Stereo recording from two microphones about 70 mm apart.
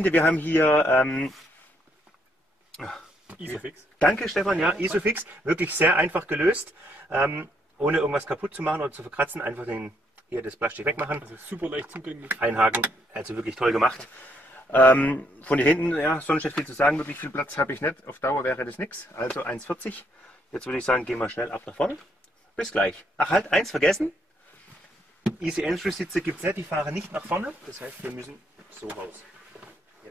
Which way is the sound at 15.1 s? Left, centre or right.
Left.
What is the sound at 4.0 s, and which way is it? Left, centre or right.
Speech, centre.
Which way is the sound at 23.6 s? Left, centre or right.
Centre.